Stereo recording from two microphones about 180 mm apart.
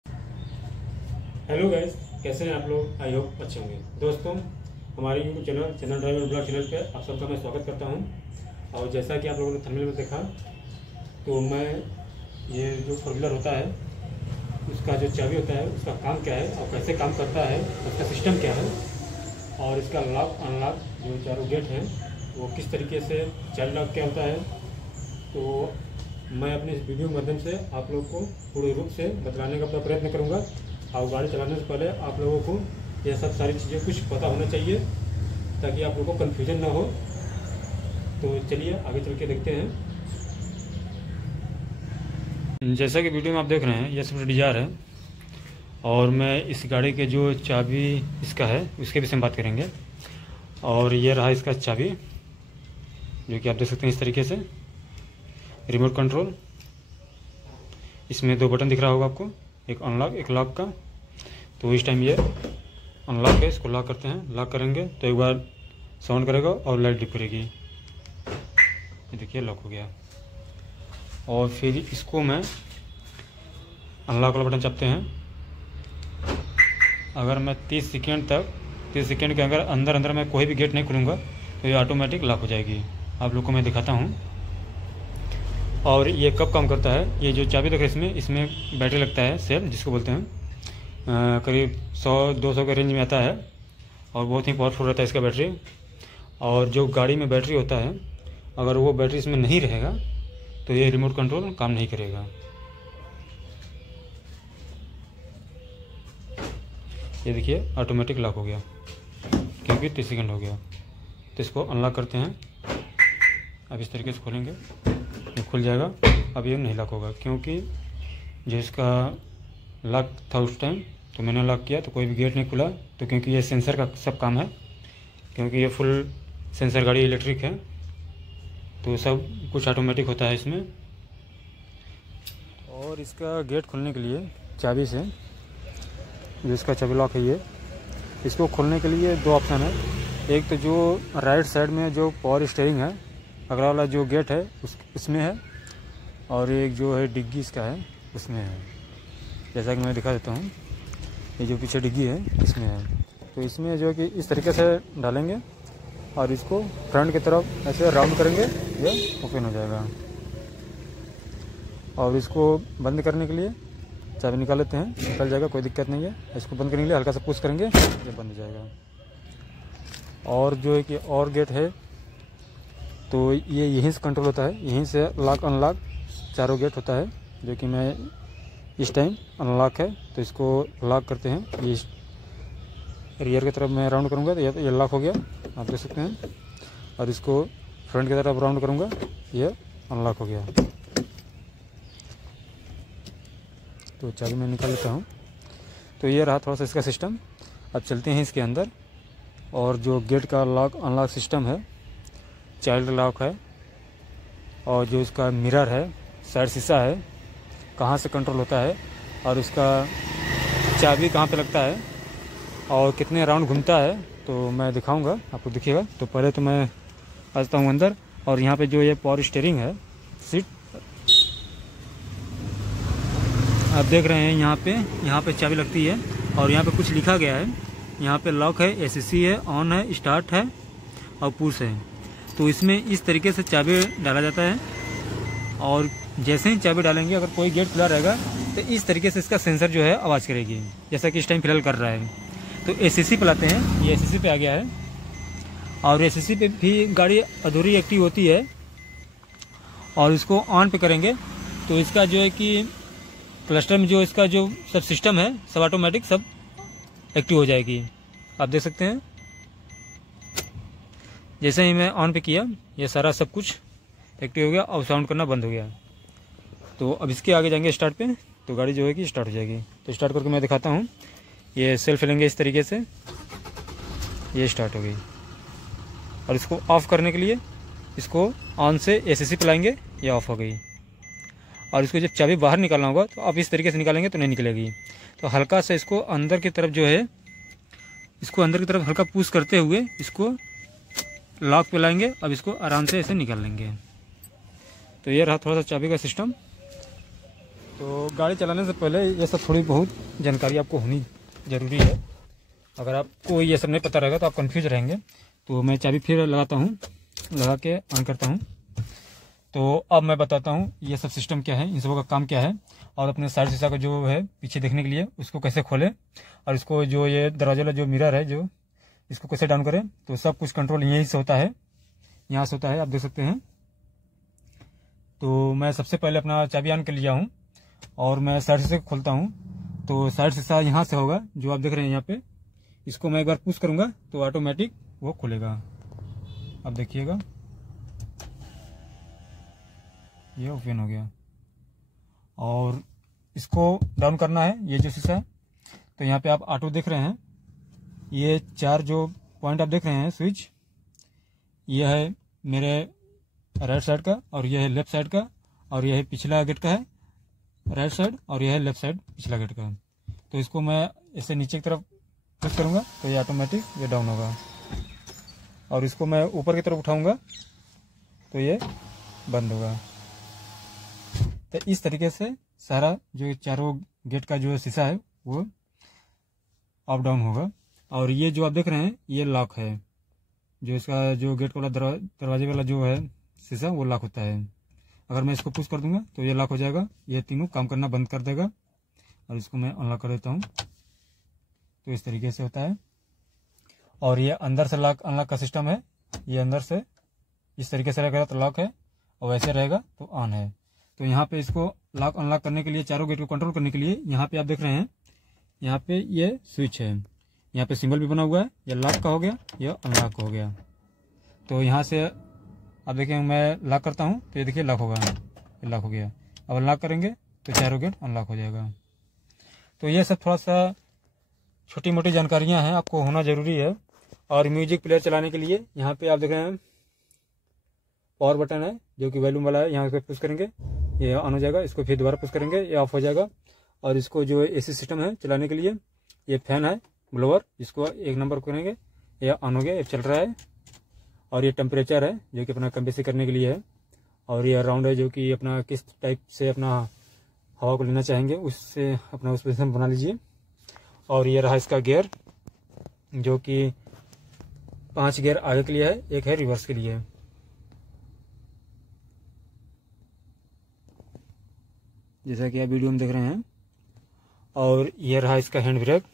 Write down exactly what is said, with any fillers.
Hello guys, कैसे हैं आप लोग? आई होप अच्छे होंगे। दोस्तों, हमारे YouTube channel channel driver blog channel पे आप सबका मैं स्वागत करता हूं। और जैसा कि आप लोगों ने थंबनेल में देखा, तो मैं ये जो फोर व्हीलर होता है उसका जो चाबी होता है उसका काम क्या है और कैसे काम करता है, उसका सिस्टम क्या है, और इसका लॉक अनलॉक जो चारों गेट हैं वो किस तरीके से, चाइल्ड लॉक क्या होता है, तो मैं अपने इस वीडियो के माध्यम से आप लोग को पूर्ण रूप से बतलाने का अपना प्रयत्न करूँगा। और गाड़ी चलाने से पहले आप लोगों को यह सब सारी चीज़ें कुछ पता होना चाहिए ताकि आप लोगों को कन्फ्यूजन ना हो। तो चलिए आगे चल के देखते हैं। जैसा कि वीडियो में आप देख रहे हैं, यह सब डिजायर है और मैं इस गाड़ी के जो चाबी इसका है उसके विषय में बात करेंगे। और ये रहा इसका चाबी जो कि आप देख सकते हैं इस तरीके से, रिमोट कंट्रोल। इसमें दो बटन दिख रहा होगा आपको, एक अनलॉक एक लॉक का। तो इस टाइम ये अनलॉक है, इसको लॉक करते हैं। लॉक करेंगे तो एक बार साउंड करेगा और लाइट डिप करेगी। ये देखिए लॉक हो गया। और फिर इसको मैं अनलॉक वाला बटन चापते हैं। अगर मैं तीस सेकेंड तक तीस सेकेंड के अगर अंदर अंदर मैं कोई भी गेट नहीं खोलूँगा तो ये ऑटोमेटिक लॉक हो जाएगी। आप लोग को मैं दिखाता हूँ। और ये कब काम करता है, ये जो चाबी देख रहे हैं इसमें इसमें बैटरी लगता है, सेल जिसको बोलते हैं, करीब सौ दो सौ के रेंज में आता है और बहुत ही पावरफुल रहता है इसका बैटरी। और जो गाड़ी में बैटरी होता है, अगर वो बैटरी इसमें नहीं रहेगा तो ये रिमोट कंट्रोल काम नहीं करेगा। ये देखिए ऑटोमेटिक लॉक हो गया क्योंकि तीस सेकेंड हो गया। तो इसको अनलॉक करते हैं। अब इस तरीके से खोलेंगे, ये खुल जाएगा। अब ये नहीं लॉक होगा क्योंकि जो इसका लॉक था उस टाइम तो मैंने लॉक किया तो कोई भी गेट नहीं खुला। तो क्योंकि ये सेंसर का सब काम है, क्योंकि ये फुल सेंसर गाड़ी इलेक्ट्रिक है तो सब कुछ ऑटोमेटिक होता है इसमें। और इसका गेट खोलने के लिए चाबी से, जो इसका चाबी लॉक है, ये इसको खोलने के लिए दो ऑप्शन है। एक तो जो राइट साइड में जो पावर स्टीयरिंग है, अगला वाला जो गेट है उस उसमें है, और एक जो है डिग्गी इसका है उसमें है। जैसा कि मैं दिखा देता हूँ, ये जो पीछे डिग्गी है इसमें है। तो इसमें जो है कि इस तरीके से डालेंगे और इसको फ्रंट की तरफ ऐसे राउंड करेंगे, ये ओपन हो जाएगा। और इसको बंद करने के लिए चाबी निकाल लेते हैं, निकल जाएगा, कोई दिक्कत नहीं है। इसको बंद करने के लिए हल्का सा पुश करेंगे, ये बंद हो जाएगा। और जो है कि और गेट है तो ये यहीं से कंट्रोल होता है, यहीं से लॉक अनलॉक चारों गेट होता है। जो कि मैं इस टाइम अनलॉक है तो इसको लॉक करते हैं। ये रियर की तरफ मैं राउंड करूँगा तो ये लॉक हो गया, आप देख सकते हैं। और इसको फ्रंट की तरफ राउंड करूँगा, ये अनलॉक हो गया। तो चाबी मैं निकाल लेता हूँ। तो ये रहा थोड़ा सा इसका सिस्टम। अब चलते हैं इसके अंदर। और जो गेट का लॉक अनलॉक सिस्टम है, चाइल्ड लॉक है, और जो इसका मिरर है, साइड शीशा है, कहाँ से कंट्रोल होता है, और उसका चाबी कहाँ पे लगता है और कितने राउंड घूमता है, तो मैं दिखाऊंगा, आपको दिखेगा। तो पहले तो मैं आता हूँ अंदर। और यहाँ पे जो ये पावर स्टीयरिंग है, सीट आप देख रहे हैं, यहाँ पे यहाँ पे चाबी लगती है। और यहाँ पे कुछ लिखा गया है, यहाँ पे लॉक है, एसीसी है, ऑन है, स्टार्ट है और पुश है। तो इसमें इस तरीके से चाबी डाला जाता है। और जैसे ही चाबी डालेंगे, अगर कोई गेट खुला रहेगा तो इस तरीके से इसका सेंसर जो है आवाज़ करेगी, जैसा कि इस टाइम फिलहाल कर रहा है। तो एसीसी पे लाते हैं, ये एसीसी पे आ गया है। और एसीसी पे भी गाड़ी अधूरी एक्टिव होती है और इसको ऑन पे करेंगे तो इसका जो है कि क्लस्टर में जो इसका जो सब सिस्टम है सब ऑटोमेटिक सब एक्टिव हो जाएगी। आप देख सकते हैं जैसे ही मैं ऑन पे किया ये सारा सब कुछ एक्टिव हो गया और साउंड करना बंद हो गया। तो अब इसके आगे जाएंगे स्टार्ट पे तो गाड़ी जो है कि स्टार्ट हो जाएगी। तो स्टार्ट करके मैं दिखाता हूँ। ये सेल्फ लेंगे इस तरीके से, ये स्टार्ट हो गई। और इसको ऑफ़ करने के लिए इसको ऑन से एसीसी पे लाएंगे, ये ऑफ हो गई। और इसको जब चाबी बाहर निकालना होगा तो आप इस तरीके से निकालेंगे तो नहीं निकलेगी। तो हल्का सा इसको अंदर की तरफ जो है इसको अंदर की तरफ हल्का पुश करते हुए इसको लॉक पे लाएंगे। अब इसको आराम से ऐसे निकाल लेंगे। तो ये रहा थोड़ा सा चाबी का सिस्टम। तो गाड़ी चलाने से पहले ये सब थोड़ी बहुत जानकारी आपको होनी ज़रूरी है। अगर आपको ये सब नहीं पता रहेगा तो आप कंफ्यूज रहेंगे। तो मैं चाबी फिर लगाता हूँ, लगा के ऑन करता हूँ। तो अब मैं बताता हूँ ये सब सिस्टम क्या है, इन सबों का काम क्या है और अपने साइड शीशा को जो है पीछे देखने के लिए उसको कैसे खोलें और इसको जो ये दरवाजे वाला जो मिरर है जो इसको कैसे डाउन करें। तो सब कुछ कंट्रोल यहीं से होता है, यहाँ से होता है, आप देख सकते हैं। तो मैं सबसे पहले अपना चाबी ऑन कर लिया हूँ और मैं साइड शीशे को खोलता हूँ। तो साइड शीशा यहाँ से होगा जो आप देख रहे हैं यहाँ पे। इसको मैं एक बार पुश करूँगा तो ऑटोमेटिक वो खुलेगा। अब देखिएगा ये ओपन हो गया। और इसको डाउन करना है, ये जो शीशा है तो यहाँ पे आप ऑटो देख रहे हैं, ये चार जो पॉइंट आप देख रहे हैं स्विच, ये है मेरे राइट साइड का और यह है लेफ्ट साइड का और यह है पिछला गेट का है राइट साइड और यह है लेफ्ट साइड पिछला गेट का। तो इसको मैं ऐसे नीचे की तरफ पुश करूँगा तो ये ऑटोमेटिक ये डाउन होगा। और इसको मैं ऊपर की तरफ उठाऊँगा तो ये बंद होगा। तो इस तरीके से सारा जो चारों गेट का जो शीशा है वो अप डाउन होगा। और ये जो आप देख रहे हैं ये लॉक है, जो इसका जो गेट वाला दरवाजे वाला जो है शीशा वो लॉक होता है। अगर मैं इसको पुश कर दूंगा तो ये लॉक हो जाएगा, ये तीनों काम करना बंद कर देगा। और इसको मैं अनलॉक कर देता हूँ तो इस तरीके से होता है। और ये अंदर से लॉक अनलॉक का सिस्टम है, ये अंदर से इस तरीके से रहेगा तो लॉक है और वैसे रहेगा तो ऑन है। तो यहाँ पे इसको लॉक अनलॉक करने के लिए चारों गेट को कंट्रोल करने के लिए यहाँ पे आप देख रहे हैं यहाँ पे ये स्विच है, यहाँ पे सिंबल भी बना हुआ है, ये लॉक का हो गया, ये अनलॉक हो गया। तो यहाँ से आप देखिए मैं लॉक करता हूँ तो ये देखिए लॉक होगा, ये लॉक हो गया। अब अनलॉक करेंगे तो चारों गेट अनलॉक हो जाएगा। तो ये सब थोड़ा सा छोटी मोटी जानकारियाँ हैं, आपको होना ज़रूरी है। और म्यूजिक प्लेयर चलाने के लिए यहाँ पे आप देख रहे हैं पावर बटन है जो कि वॉल्यूम वाला है, यहाँ पे पुश करेंगे ये ऑन हो जाएगा, इसको फिर दोबारा पुश करेंगे ये ऑफ हो जाएगा। और इसको जो एसी सिस्टम है चलाने के लिए ये फैन है ब्लोअर, इसको एक नंबर करेंगे ये ऑन हो गया, ये चल रहा है। और ये टेम्परेचर है जो कि अपना कम बेसी करने के लिए है। और ये राउंड है जो कि अपना किस टाइप से अपना हवा को लेना चाहेंगे उससे अपना उस पोजिशन बना लीजिए। और ये रहा इसका गियर जो कि पांच गियर आगे के लिए है, एक है रिवर्स के लिए। जैसा कि आप वीडियो में देख रहे हैं। और ये रहा इसका हैंड ब्रेक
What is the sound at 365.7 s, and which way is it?
Speech, 20° right (ahead or behind).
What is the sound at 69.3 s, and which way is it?
A man's voice, 10° left (ahead or behind).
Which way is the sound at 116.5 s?
15° left (ahead or behind).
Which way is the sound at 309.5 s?
Centre (ahead or behind).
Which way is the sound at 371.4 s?
15° right (ahead or behind).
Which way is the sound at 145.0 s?
20° left (ahead or behind).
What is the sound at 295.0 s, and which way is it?
Speech, 5° left (ahead or behind).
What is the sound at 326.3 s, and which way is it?
Speech, 10° right (ahead or behind).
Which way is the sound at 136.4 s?
15° left (ahead or behind).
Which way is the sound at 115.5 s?
15° left (ahead or behind).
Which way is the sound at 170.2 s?
10° left (ahead or behind).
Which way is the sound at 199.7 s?
15° left (ahead or behind).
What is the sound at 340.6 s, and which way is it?
Speech, centre (ahead or behind).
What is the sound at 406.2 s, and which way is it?
Speech, 10° right (ahead or behind).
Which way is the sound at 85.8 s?
10° left (ahead or behind).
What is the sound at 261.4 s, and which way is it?
Speech, 15° left (ahead or behind).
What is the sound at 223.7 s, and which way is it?
Speech, 10° left (ahead or behind).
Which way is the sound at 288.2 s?
5° left (ahead or behind).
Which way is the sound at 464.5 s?
15° right (ahead or behind).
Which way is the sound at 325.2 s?
10° right (ahead or behind).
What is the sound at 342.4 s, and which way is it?
Speech, 15° right (ahead or behind).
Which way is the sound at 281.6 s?
5° left (ahead or behind).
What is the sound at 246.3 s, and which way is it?
Speech, 60° left (ahead or behind).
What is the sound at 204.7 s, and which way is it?
A man's voice, 15° left (ahead or behind).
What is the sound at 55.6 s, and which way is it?
A man's voice, 10° left (ahead or behind).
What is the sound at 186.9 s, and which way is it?
A man's voice, 10° left (ahead or behind).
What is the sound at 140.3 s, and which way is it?
Speech, 10° left (ahead or behind).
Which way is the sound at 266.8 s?
5° left (ahead or behind).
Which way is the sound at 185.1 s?
5° left (ahead or behind).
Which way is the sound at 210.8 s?
15° left (ahead or behind).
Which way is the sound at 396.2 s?
15° right (ahead or behind).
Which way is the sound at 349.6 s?
20° right (ahead or behind).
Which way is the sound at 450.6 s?
10° right (ahead or behind).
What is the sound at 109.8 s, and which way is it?
A man's voice, 5° left (ahead or behind).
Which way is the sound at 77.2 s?
10° left (ahead or behind).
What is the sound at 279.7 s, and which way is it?
Speech, 5° left (ahead or behind).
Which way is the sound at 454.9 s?
20° right (ahead or behind).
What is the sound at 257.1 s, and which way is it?
Speech, 30° left (ahead or behind).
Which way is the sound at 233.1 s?
10° left (ahead or behind).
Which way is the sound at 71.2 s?
15° left (ahead or behind).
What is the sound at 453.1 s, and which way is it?
Speech, 5° right (ahead or behind).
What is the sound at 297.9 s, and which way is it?
Speech, centre (ahead or behind).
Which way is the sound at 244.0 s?
30° left (ahead or behind).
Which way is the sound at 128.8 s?
15° left (ahead or behind).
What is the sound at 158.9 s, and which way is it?
A man's voice, centre (ahead or behind).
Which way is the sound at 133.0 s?
10° left (ahead or behind).